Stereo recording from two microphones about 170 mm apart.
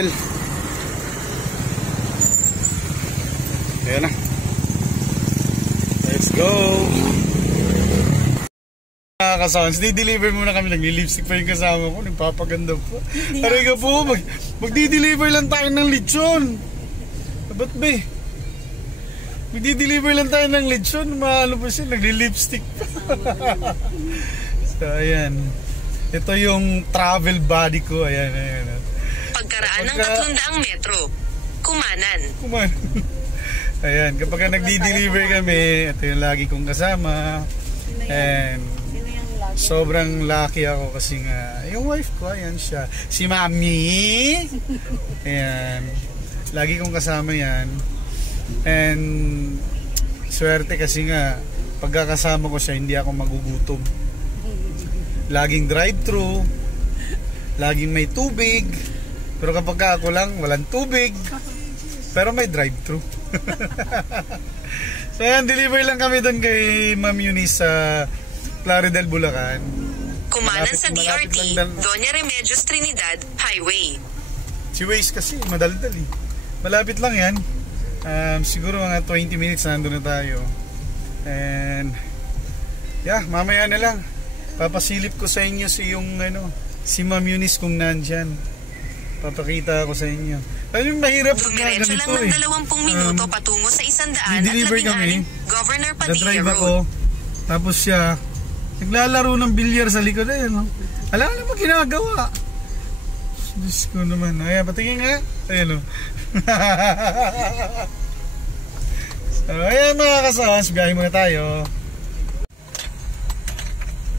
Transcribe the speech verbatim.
Ayan na. Let's go. Mga kasama, di-deliver muna kami. Nagli-lipstick pa yung kasama ko. Nagpapaganda po. Aray ka po, mag magdi-deliver lang tayo ng lechon. Ba't ba? Magdi-deliver lang tayo ng lechon. Maano pa siya, nagli-lipstick pa. So ayan. Ito yung travel body ko. Ayan, ayan. Pagkaraan ng tatlong daang metro. Kumanan. Kumanan. Ayan, kapag nagdi-deliver kami, ito yung lagi kong kasama. And sobrang lucky ako kasi nga, yung wife ko, ayan siya. Si Mami. Ayan. Lagi kong kasama yan. And swerte kasi nga, pagkakasama ko siya, hindi ako magugutom. Laging drive-thru. Laging may tubig. Pero kapag ako lang, walang tubig. Pero may drive-thru. So yan, deliver lang kami doon kay Ma'am Eunice sa Plaridel, Bulacan. Kumanan sa D R T, Doña Remedios Trinidad Highway. Si Waze kasi, madaldal eh. Malapit lang yan. Um, siguro mga twenty minutes nandun na tayo. And yeah, mamaya na lang. Papasilip ko sa inyo si yung ano, si Ma'am Eunice kung nandyan. Papakita ako sa inyo. Ayun yung mahirap pag ganito lang ng dalawampung minuto um, patungo sa isandaan at labing-anim Governor Padilla Road. Ako, tapos siya naglalaro ng bilyar sa likod. Ayun, no? Alam mo na ba ginagawa? Diyos ko naman. Ayan, patingin nga. Ayun, no? So, ayan mga kasans, biyahe muna tayo.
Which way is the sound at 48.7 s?
25° left (ahead or behind).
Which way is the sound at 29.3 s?
55° right (ahead or behind).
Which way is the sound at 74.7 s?
20° left (ahead or behind).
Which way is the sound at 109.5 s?
20° left (ahead or behind).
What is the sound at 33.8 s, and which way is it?
Speech, 20° left (ahead or behind).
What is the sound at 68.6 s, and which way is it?
Speech, 15° left (ahead or behind).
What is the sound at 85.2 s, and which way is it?
Speech, 20° left (ahead or behind).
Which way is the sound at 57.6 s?
15° left (ahead or behind).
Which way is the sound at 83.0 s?
20° left (ahead or behind).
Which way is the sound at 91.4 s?
55° right (ahead or behind).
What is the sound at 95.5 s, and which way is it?
A man's voice, 55° right (ahead or behind).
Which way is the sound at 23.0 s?
10° left (ahead or behind).